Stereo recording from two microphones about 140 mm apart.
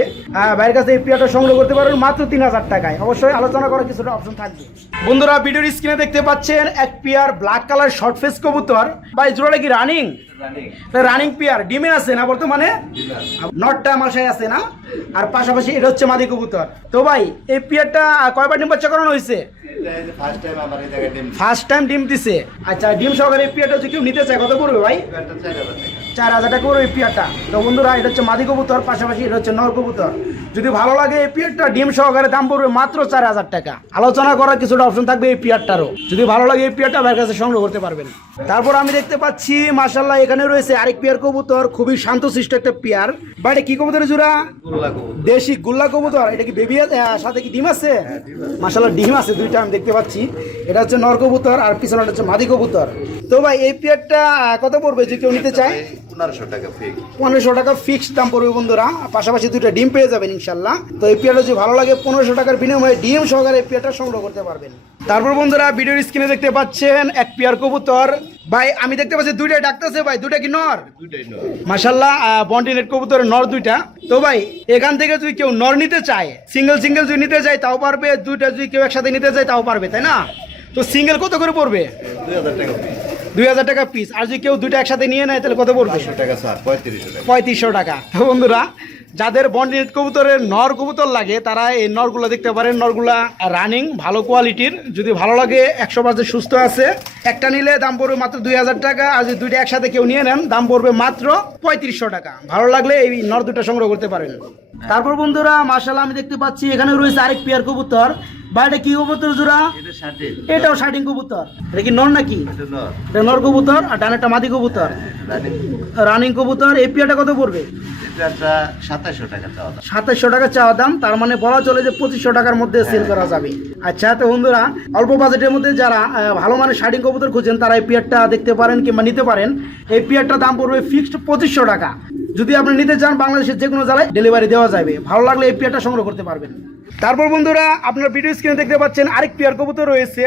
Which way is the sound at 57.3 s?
20° left (ahead or behind).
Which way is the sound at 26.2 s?
30° left (ahead or behind).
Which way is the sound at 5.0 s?
5° left (ahead or behind).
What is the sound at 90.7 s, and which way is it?
A man's voice, 20° left (ahead or behind).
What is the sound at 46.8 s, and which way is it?
Speech, 35° left (ahead or behind).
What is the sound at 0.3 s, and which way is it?
A man's voice, 20° left (ahead or behind).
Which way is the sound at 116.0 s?
Centre (ahead or behind).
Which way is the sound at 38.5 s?
20° left (ahead or behind).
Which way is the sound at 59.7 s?
10° left (ahead or behind).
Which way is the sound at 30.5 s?
20° left (ahead or behind).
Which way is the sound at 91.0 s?
5° left (ahead or behind).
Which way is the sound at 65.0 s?
5° left (ahead or behind).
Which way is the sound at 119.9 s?
15° left (ahead or behind).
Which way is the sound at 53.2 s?
15° left (ahead or behind).